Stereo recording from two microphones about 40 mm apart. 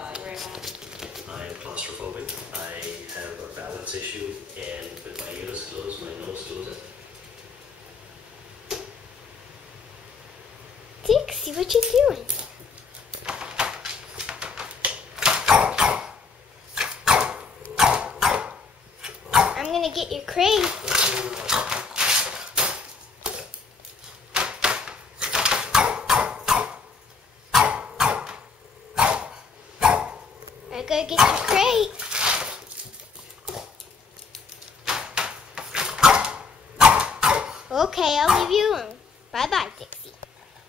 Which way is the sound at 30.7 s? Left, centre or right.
Centre.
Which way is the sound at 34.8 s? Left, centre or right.
Centre.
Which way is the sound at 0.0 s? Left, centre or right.
Right.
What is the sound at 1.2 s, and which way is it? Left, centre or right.
Typewriter, right.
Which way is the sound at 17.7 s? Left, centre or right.
Right.